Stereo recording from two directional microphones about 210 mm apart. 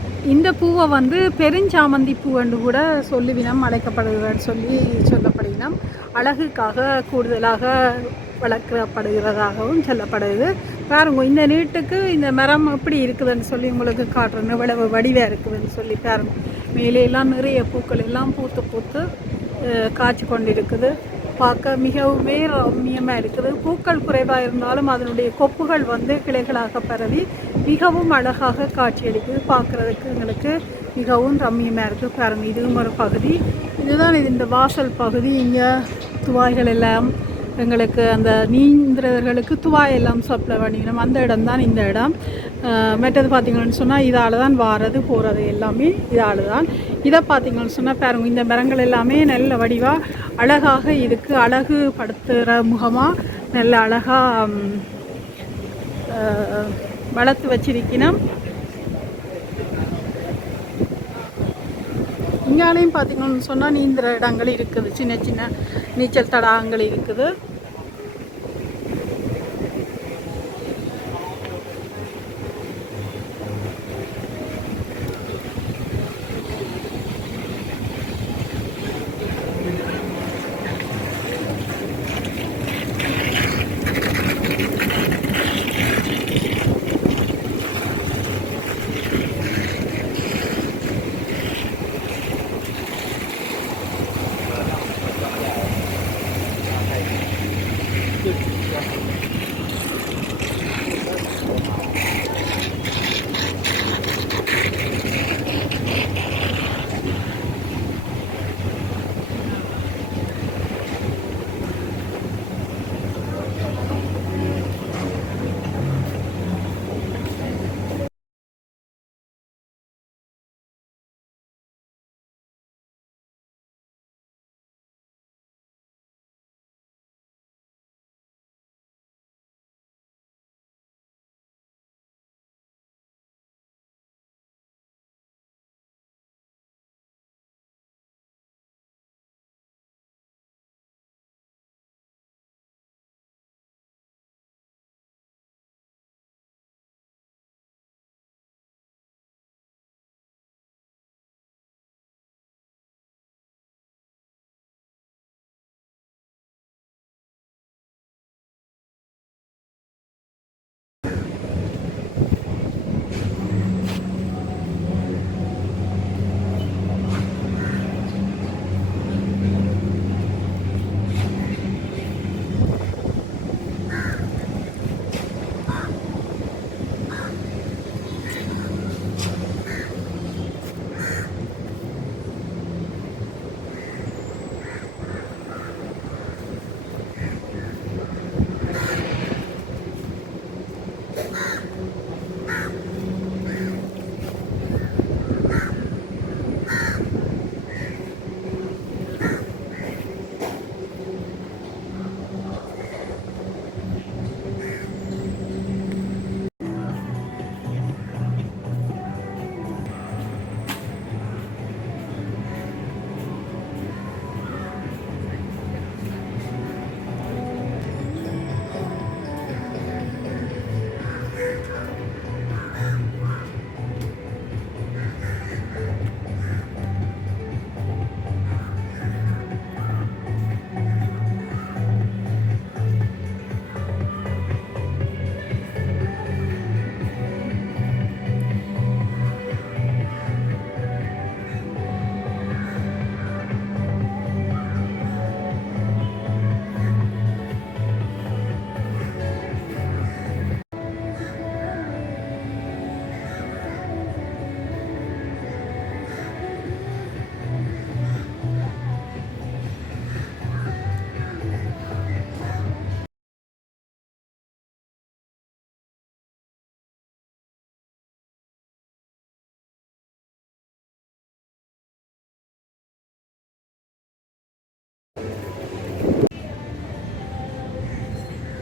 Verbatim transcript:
இந்த பூவை வந்து பெருஞ்சாமந்தி பூவென்று கூட சொல்லுவினம் அழைக்கப்படுகிறன்னு சொல்லி சொல்லப்படுகினம். அழகுக்காக கூடுதலாக வளர்க்கப்படுகிறதாகவும் சொல்லப்படுது. பாருங்க இந்த நீட்டுக்கு இந்த மரம் எப்படி இருக்குதுன்னு சொல்லி உங்களுக்கு காட்டுறேன், எவ்வளவு வடிவாக இருக்குதுன்னு சொல்லி பாருங்க. மேலையெல்லாம் நிறைய பூக்கள் எல்லாம் பூத்து பூத்து காய்ச்சி கொண்டு இருக்குது. பார்க்க மிகவுமே ரம்மியமாக இருக்குது. பூக்கள் குறைவாக இருந்தாலும் அதனுடைய கொப்புகள் வந்து கிளைகளாக பரவி மிகவும் அழகாக காட்சியளிக்குது. பார்க்குறதுக்கு எங்களுக்கு மிகவும் ரம்மியமாக இருக்குது. பாருங்கள், இதுவும் ஒரு பகுதி. இதுதான் இது இந்த வாசல் பகுதி. இங்கே துவாய்கள் எல்லாம் எங்களுக்கு அந்த நீந்திரவர்களுக்கு துவாய் எல்லாம் சப்ளை பண்ணிக்கணும். அந்த இடம் தான் இந்த இடம். மற்றது பார்த்திங்கன்னு சொன்னால் இதால் தான் வாரது போகிறது எல்லாமே இதால் தான். இதை பார்த்திங்கன்னு சொன்னால் பாருங்க, இந்த மரங்கள் எல்லாமே நல்ல வடிவாக அழகாக இதுக்கு அழகு படுத்துகிற முகமாக நல்ல அழகாக வளர்த்து வச்சிருக்கணும். இங்காலையும் பார்த்திங்கன்னு சொன்னால் நீந்திர இடங்கள் இருக்குது, சின்ன சின்ன நீச்சல் தடாகங்கள் இருக்குது.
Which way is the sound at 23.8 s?
10° left (ahead or behind).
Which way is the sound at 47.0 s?
Centre (ahead or behind).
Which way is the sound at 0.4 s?
Centre (ahead or behind).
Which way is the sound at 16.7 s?
10° left (ahead or behind).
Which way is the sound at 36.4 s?
5° left (ahead or behind).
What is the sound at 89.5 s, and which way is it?
Boat, 50° right (ahead or behind).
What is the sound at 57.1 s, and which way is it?
Speech, 5° left (ahead or behind).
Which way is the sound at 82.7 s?
35° right (ahead or behind).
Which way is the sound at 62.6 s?
20° left (ahead or behind).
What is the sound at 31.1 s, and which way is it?
Speech, 15° left (ahead or behind).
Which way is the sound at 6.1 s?
10° left (ahead or behind).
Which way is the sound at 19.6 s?
10° left (ahead or behind).